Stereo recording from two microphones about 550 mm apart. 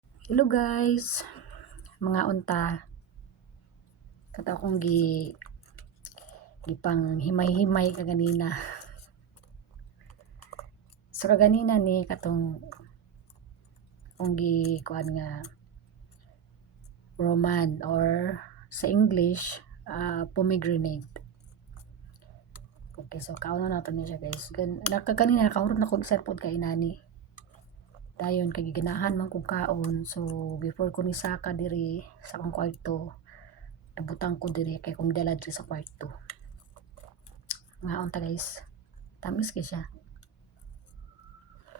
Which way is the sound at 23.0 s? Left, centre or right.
Left.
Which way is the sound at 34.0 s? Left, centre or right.
Left.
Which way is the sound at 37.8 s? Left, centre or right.
Left.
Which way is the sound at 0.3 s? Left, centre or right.
Left.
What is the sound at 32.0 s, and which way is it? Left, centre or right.
A woman's voice, left.